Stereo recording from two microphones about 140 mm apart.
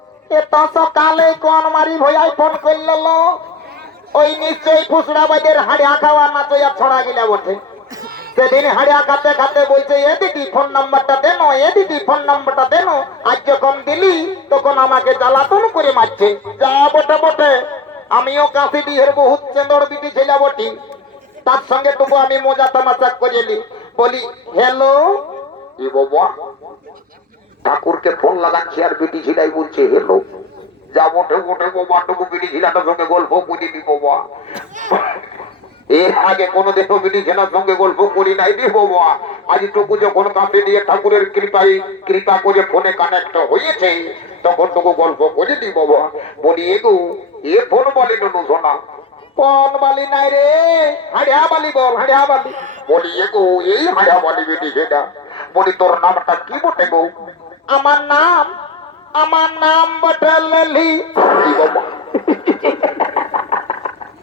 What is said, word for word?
এত সকালে কোন মারি ভয়াই ফোন করল ওই নিশ্চয়ই ফুসরাবাদের হাড়িয়া খাওয়া নাচইয়া ছড়া গিলা বটে। সেদিন হাড়িয়া খাতে খাতে বলছে এ দিদি ফোন নাম্বারটা দেন, এ দিদি ফোন নাম্বারটা দেন। আজ যখন দিলি তখন আমাকে জ্বালাতন করে মারছে। যা বটে বটে, আমিও কাশি বিহের বহুত চেন্দর বিটি ছিল বটি, তার সঙ্গে তবু আমি মজা তামাশা করেলি। বলি হ্যালো কি বাবা, ঠাকুরকে ফোন লাগাচ্ছি আর বিটি ছিলাই বলছে হ্যালো। যা বটে বটে বাবা, টুকু বিটি ছিলাটার সঙ্গে গল্প করিনি বাবা। এর আগে কোনোদিনও বিটি ছেলের সঙ্গে গল্প করি নাই রে বাবা। আজ টুকু যখন কাঁপে দিয়ে ঠাকুরের কৃপায় কৃপা করে ফোনে কানেক্ট হয়েছে তখন টুকু গল্প করে দি বাবা। বলি এগো এ ফোন বলি নুনু সোনা। ফোন বালি নাই রে, হাড়িয়া বালি বল, হাড়িয়া বালি। বলি এগো এই হাড়িয়া বালি বিটি সেটা। বলি তোর নামটা কি বটে গো? আমার নাম আমার নাম বটে লেলি।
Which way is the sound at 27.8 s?
35° left (ahead or behind).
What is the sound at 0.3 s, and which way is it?
Speech, 25° left (ahead or behind).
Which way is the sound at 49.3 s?
40° left (ahead or behind).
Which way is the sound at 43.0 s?
45° left (ahead or behind).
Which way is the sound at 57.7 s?
30° left (ahead or behind).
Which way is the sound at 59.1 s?
35° left (ahead or behind).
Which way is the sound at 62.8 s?
35° left (ahead or behind).